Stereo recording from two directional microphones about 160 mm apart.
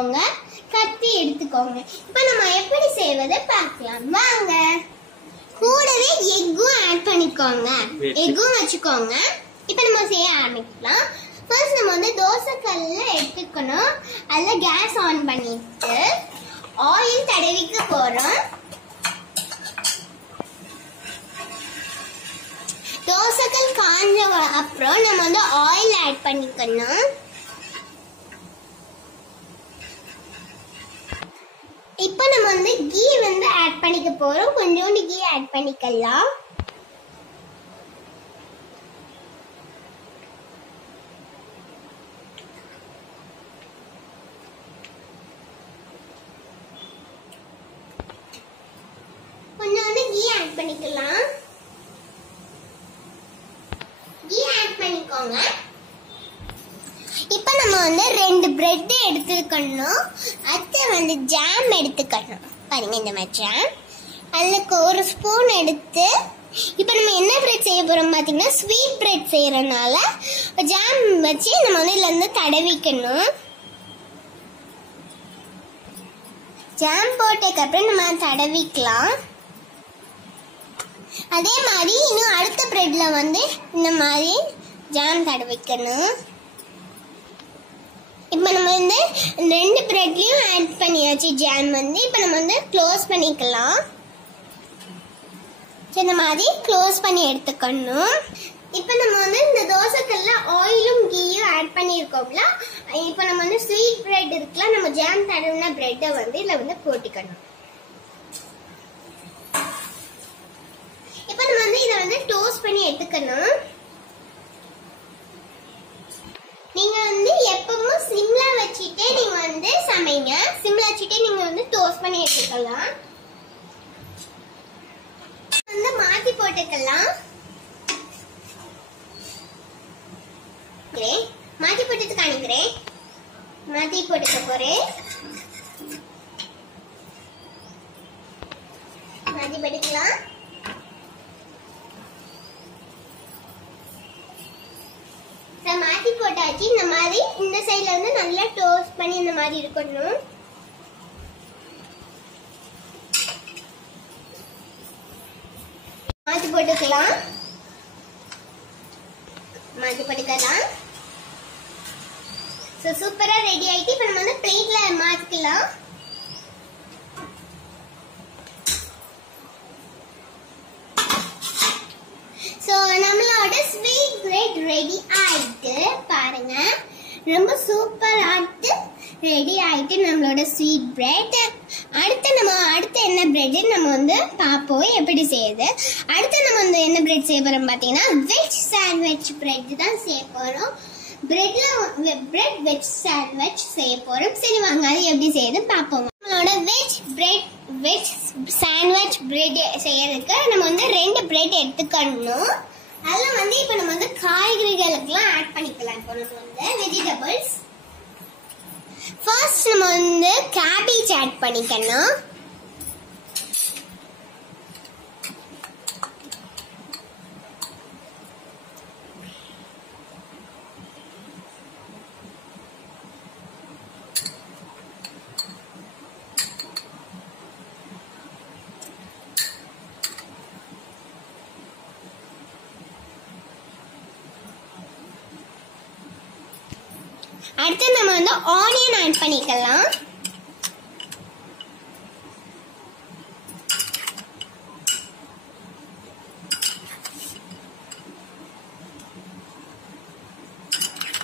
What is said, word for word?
கத்தி எடுத்துக்கோங்க. இப்ப நம்ம எப்படி செய்வதை பார்க்கலாம் வாங்க. கூடவே எக்கும் ஆட் பண்ணிக்கோங்க. எக்கும் வச்சுக்கோங்க. இப்ப நம்ம செய்ய ஆரம்பிக்கலாம். ஃபர்ஸ்ட் நம்ம வந்து தோசை கல்ல எடுத்துக்கணும். அதுல கேஸ் ஆன் பண்ணிட்டு ஆயில் தடவிக்க போறோம். தோசைக்கல் காஞ்ச அப்புறம் நம்ம வந்து ஆயில் ஆட் பண்ணிக்கணும். இப்ப நம்ம வந்து கீ வந்து ஆட் பண்ணிக்க போறோம். கொஞ்சோண்டு கீ ஆட் பண்ணிக்கலாம். கொஞ்சோண்டு கீ ஆட் பண்ணிக்கலாம். கீ ஆட் பண்ணிக்கோங்க. இப்ப நம்ம வந்து ரெண்டு பிரெட் எடுத்துக்கணும். அடுத்து வந்து ஜாம் எடுத்துக்கணும். பாருங்க இந்த மாதிரி ஜாம். அதுல ஒரு ஸ்பூன் எடுத்து இப்ப நம்ம என்ன பிரெட் செய்ய போறோம் பாத்தீங்கன்னா ஸ்வீட் பிரெட் செய்யறதுனால ஜாம் வச்சு நம்ம வந்து இதுல இருந்து தடவிக்கணும். ஜாம் போட்டதுக்கு அப்புறம் நம்ம தடவிக்கலாம். அதே மாதிரி இன்னும் அடுத்த பிரெட்ல வந்து இந்த மாதிரி ஜாம் தடவிக்கணும். இப்ப நம்ம வந்து ரெண்டு பிரெட்லயும் ஆட் பண்ணியாச்சு ஜாம் வந்து. இப்ப நம்ம வந்து க்ளோஸ் பண்ணிக்கலாம். இந்த மாதிரி க்ளோஸ் பண்ணி எடுத்துக்கணும். இப்ப நம்ம வந்து இந்த தோசைக்கல்ல ஆயிலும் கீயும் ஆட் பண்ணிருக்கோம்ல. இப்ப நம்ம வந்து ஸ்வீட் பிரெட் இருக்குல்ல, நம்ம ஜாம் தடவின பிரெட்டை வந்து இதுல வந்து போட்டுக்கணும். இப்ப நம்ம வந்து இத வந்து டோஸ்ட் பண்ணி எடுத்துக்கணும். நீங்க வந்து எப்பவும் சிம்ல வச்சிட்டே நீங்க வந்து சமைங்க. சிம்ல வச்சிட்டே நீங்க வந்து டோஸ்ட் பண்ணி எடுத்துக்கலாம். வந்து மாத்தி போட்டுக்கலாம். மாத்தி போட்டு காணிக்கிறேன். மாத்தி போட்டுக்க போறேன். மாத்தி போட்டுக்கலாம். மாத்தி போட்டாச்சு. இந்த மாதிரி இந்த சைடுல வந்து நல்லா டோஸ்ட் பண்ணி இந்த மாதிரி இருக்கணும். மாத்தி போட்டுக்கலாம். மாத்தி போட்டுக்கலாம். சோ சூப்பரா ரெடி ஆயிட்டு இப்ப நம்ம வந்து பிளேட்ல மாத்திக்கலாம். சோ நம்மளோட ஸ்வீட் பிரெட் ரெடி ஆயிட்டு பாருங்க. ரொம்ப சூப்பராட்டு ரெடி ஆயிட்டு நம்மளோட ஸ்வீட் பிரெட். அடுத்து நம்ம அடுத்து என்ன பிரெட் நம்ம வந்து பாப்போம் எப்படி செய்யுது. அடுத்து நம்ம வந்து என்ன பிரெட் செய்ய போறோம் பாத்தீங்கன்னா வெஜ் சாண்ட்விச் பிரெட் தான் செய்ய போறோம். பிரெட்ல பிரெட் வெஜ் சாண்ட்விச் செய்ய போறோம். சரி வாங்க அது எப்படி செய்யுது பாப்போம். நம்மளோட veg bread veg sandwich bread செய்யறதுக்கு நம்ம வந்து ரெண்டு பிரெட் எடுத்துக்கணும். அதுல வந்து இப்ப நம்ம வந்து காய்கறிகளுக்கெல்லாம் ஆட் பண்ணிக்கலாம். இப்போ நம்ம வந்து வெஜிடபிள்ஸ் ஃபர்ஸ்ட் நம்ம வந்து கேபேஜ் ஆட் பண்ணிக்கணும். அடுத்து நம்ம வந்து ஆனியன் ஆட் பண்ணிக்கலாம்.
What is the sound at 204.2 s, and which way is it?
A child's voice, 30° right (ahead or behind).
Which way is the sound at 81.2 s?
25° right (ahead or behind).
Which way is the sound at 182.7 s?
70° left (ahead or behind).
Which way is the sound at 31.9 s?
30° left (ahead or behind).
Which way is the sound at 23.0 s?
35° left (ahead or behind).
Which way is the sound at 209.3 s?
30° right (ahead or behind).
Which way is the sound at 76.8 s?
15° right (ahead or behind).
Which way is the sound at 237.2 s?
35° right (ahead or behind).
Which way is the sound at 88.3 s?
35° right (ahead or behind).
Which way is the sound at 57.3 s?
20° right (ahead or behind).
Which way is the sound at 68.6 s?
50° right (ahead or behind).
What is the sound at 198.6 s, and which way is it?
A child's voice, 35° right (ahead or behind).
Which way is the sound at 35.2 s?
30° left (ahead or behind).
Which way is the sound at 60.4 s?
35° right (ahead or behind).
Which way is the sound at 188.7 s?
75° left (ahead or behind).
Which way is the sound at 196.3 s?
30° right (ahead or behind).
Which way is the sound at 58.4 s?
30° right (ahead or behind).